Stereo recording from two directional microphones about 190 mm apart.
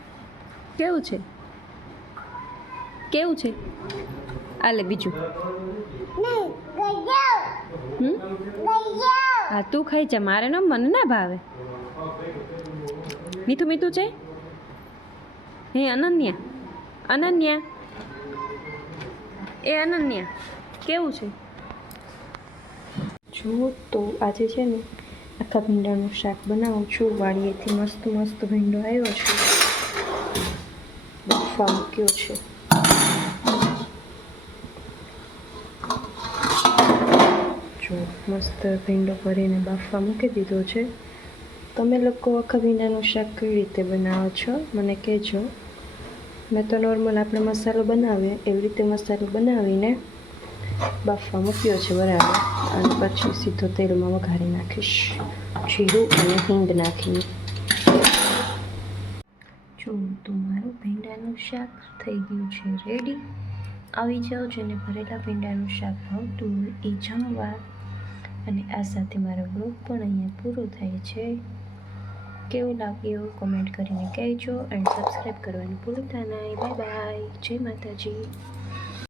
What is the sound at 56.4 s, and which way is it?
Speech, 20° left (ahead or behind).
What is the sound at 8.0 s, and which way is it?
A woman's voice, 35° left (ahead or behind).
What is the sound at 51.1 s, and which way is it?
Speech, 20° left (ahead or behind).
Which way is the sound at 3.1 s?
30° left (ahead or behind).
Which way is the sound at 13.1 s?
25° left (ahead or behind).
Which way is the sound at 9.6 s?
35° left (ahead or behind).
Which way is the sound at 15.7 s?
30° left (ahead or behind).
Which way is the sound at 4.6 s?
30° left (ahead or behind).